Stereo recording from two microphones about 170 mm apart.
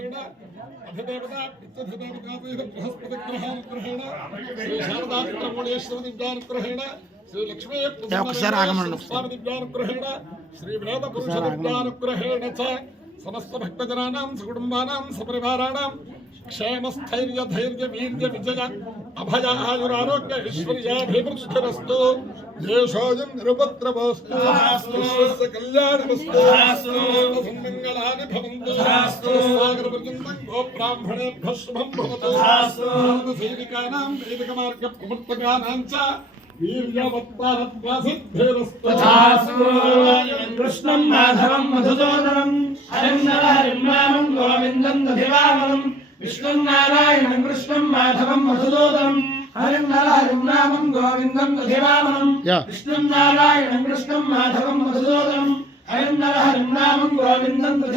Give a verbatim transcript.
అధిదేవత నిత్యధిదేవత బృహస్పతి గ్రహానుగ్రహేణ శ్రీ శారదాత్రమూలేశ్వర దివ్యానుగ్రహేణ శ్రీ లక్ష్మీ స్వామి దివ్యానుగ్రహేణ శ్రీ వేద పురుష దివ్యానుగ్రహేణ చ సమస్త భక్తజనానాం సకుటుంబానాం సపరివారాణాం క్షేమ స్థైర్య ధైర్య వీర్య విజయ అభయ ఆయురారోగ్య ఐశ్వర్యాభివృద్ధిరస్తు దేశోయం నిరుపద్రవస్తు విశ్వస్య కళ్యాణమస్తు సన్మంగళాని భవంతు సాగర పర్యంతం గోబ్రాహ్మణేభ్యః శుభం భవతు సైనికానాం వైదిక మార్గ ప్రవర్తకానాం చ వీర్యవత్తారత్వాసిద్ధిరస్తు కృష్ణం మాధవం మధుసూదనం హరిం నరహరిం రామం గోవిందం దధివామనం విష్ణుం నారాయణం కృష్ణం మాధవం మధుసూదనం హరిం నరహరిం రామం గోవిందం దధివామనం విష్ణుం నారాయణం కృష్ణం మాధవం మధుసూదనం హరిం నరహరిం రామం గోవిందం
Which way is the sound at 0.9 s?
55° right (ahead or behind).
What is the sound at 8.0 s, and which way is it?
A man's voice, 5° right (ahead or behind).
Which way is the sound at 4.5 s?
10° right (ahead or behind).